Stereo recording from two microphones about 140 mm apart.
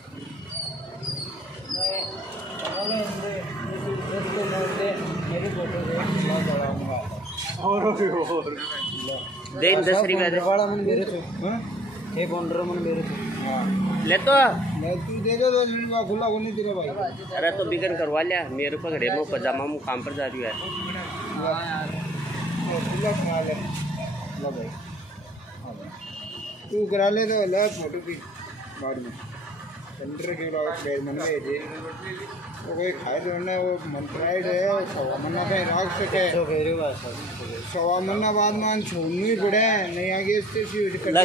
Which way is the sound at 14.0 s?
15° left (ahead or behind).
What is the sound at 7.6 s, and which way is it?
A man's voice, 25° right (ahead or behind).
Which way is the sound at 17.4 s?
15° left (ahead or behind).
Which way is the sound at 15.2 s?
50° left (ahead or behind).